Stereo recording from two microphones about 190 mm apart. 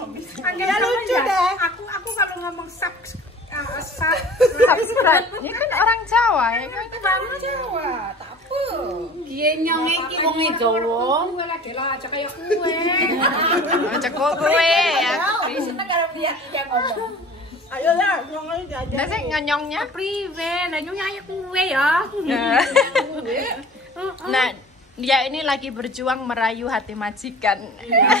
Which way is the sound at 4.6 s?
10° left (ahead or behind).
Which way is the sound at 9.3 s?
50° right (ahead or behind).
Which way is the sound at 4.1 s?
Centre (ahead or behind).